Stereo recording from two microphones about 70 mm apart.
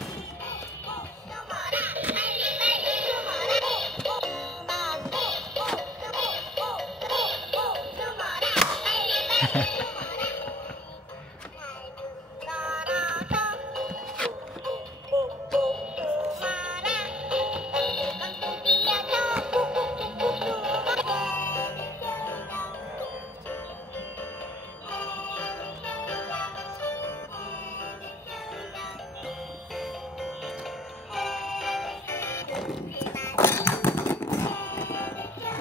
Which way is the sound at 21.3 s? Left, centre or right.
Left.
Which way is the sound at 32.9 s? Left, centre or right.
Left.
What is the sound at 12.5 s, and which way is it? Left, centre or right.
Music, centre.